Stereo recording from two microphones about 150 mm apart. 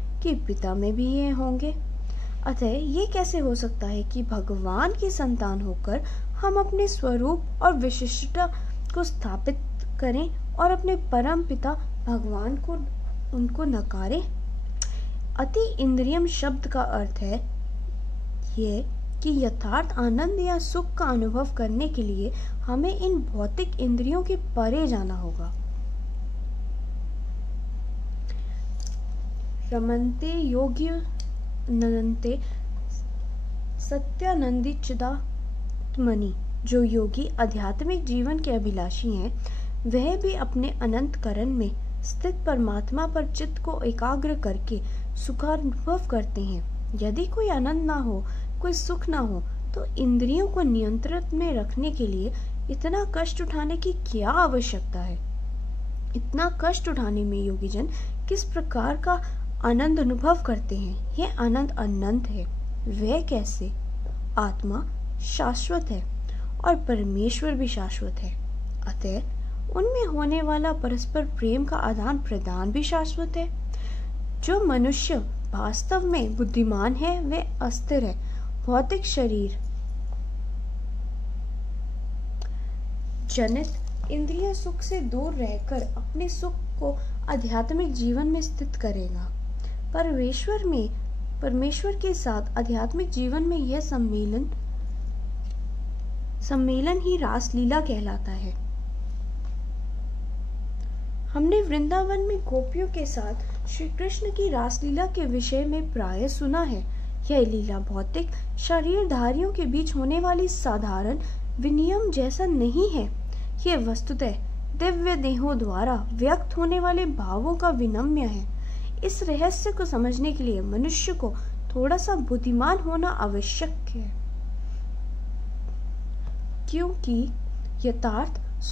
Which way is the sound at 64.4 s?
15° left (ahead or behind).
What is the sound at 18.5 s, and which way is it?
A woman's voice, 15° left (ahead or behind).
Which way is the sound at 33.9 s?
Centre (ahead or behind).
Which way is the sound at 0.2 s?
15° left (ahead or behind).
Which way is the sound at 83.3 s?
10° left (ahead or behind).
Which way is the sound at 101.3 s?
Centre (ahead or behind).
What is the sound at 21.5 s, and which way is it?
A woman's voice, 15° left (ahead or behind).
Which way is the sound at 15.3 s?
15° left (ahead or behind).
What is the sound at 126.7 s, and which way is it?
A woman's voice, 10° left (ahead or behind).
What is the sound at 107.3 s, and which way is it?
A woman's voice, 15° left (ahead or behind).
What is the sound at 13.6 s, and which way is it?
A woman's voice, 15° left (ahead or behind).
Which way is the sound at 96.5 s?
10° left (ahead or behind).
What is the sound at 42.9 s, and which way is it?
A woman's voice, 15° left (ahead or behind).